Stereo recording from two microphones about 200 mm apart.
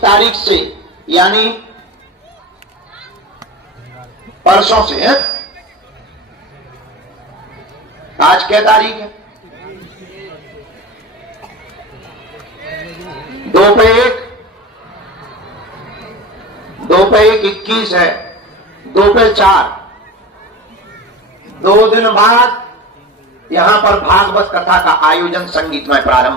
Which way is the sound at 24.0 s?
10° left (ahead or behind).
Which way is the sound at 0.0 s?
30° right (ahead or behind).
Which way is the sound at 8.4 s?
Centre (ahead or behind).